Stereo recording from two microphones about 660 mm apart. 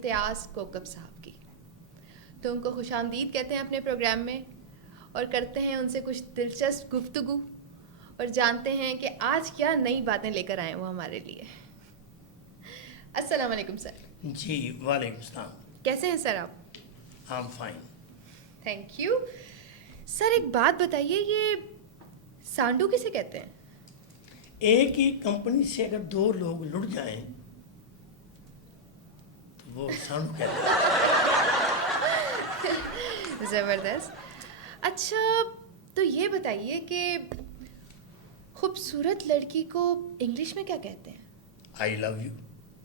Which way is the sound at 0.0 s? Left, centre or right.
Right.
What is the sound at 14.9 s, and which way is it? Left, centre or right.
A man's voice, left.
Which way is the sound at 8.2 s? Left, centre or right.
Right.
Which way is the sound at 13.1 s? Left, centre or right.
Right.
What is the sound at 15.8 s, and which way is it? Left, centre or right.
A woman's voice, right.